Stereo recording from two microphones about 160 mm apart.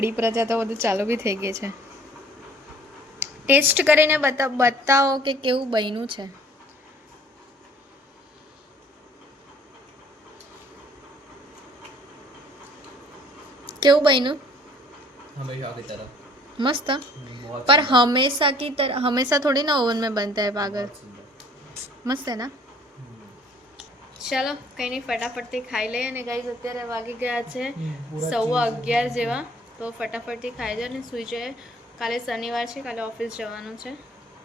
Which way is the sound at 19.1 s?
25° right (ahead or behind).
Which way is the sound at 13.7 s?
30° right (ahead or behind).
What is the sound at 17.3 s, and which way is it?
A woman's voice, 30° right (ahead or behind).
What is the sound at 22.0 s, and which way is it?
A woman's voice, 25° right (ahead or behind).